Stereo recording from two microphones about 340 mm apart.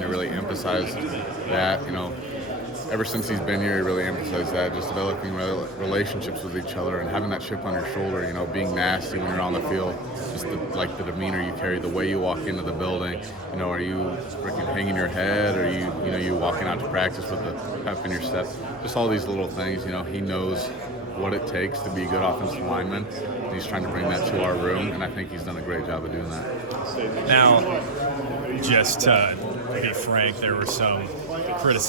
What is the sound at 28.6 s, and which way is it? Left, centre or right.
A man's voice, right.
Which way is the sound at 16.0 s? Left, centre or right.
Centre.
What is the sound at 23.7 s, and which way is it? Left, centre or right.
Speech, centre.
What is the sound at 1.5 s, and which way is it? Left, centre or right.
Speech, centre.